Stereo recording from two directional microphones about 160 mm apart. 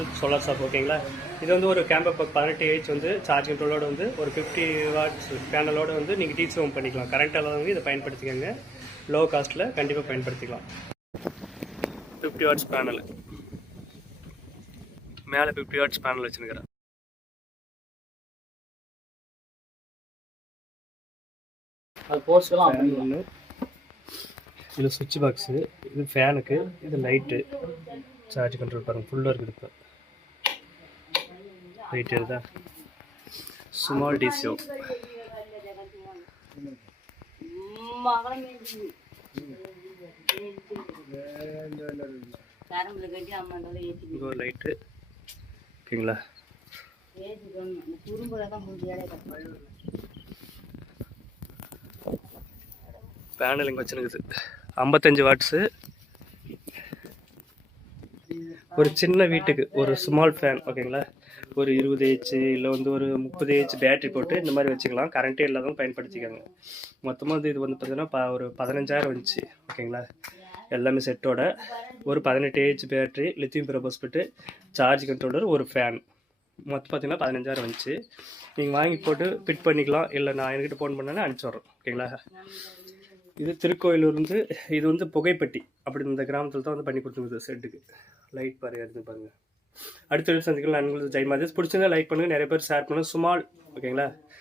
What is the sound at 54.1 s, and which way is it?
Speech, 10° right (ahead or behind).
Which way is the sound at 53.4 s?
5° left (ahead or behind).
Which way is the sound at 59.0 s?
10° right (ahead or behind).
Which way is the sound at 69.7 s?
20° right (ahead or behind).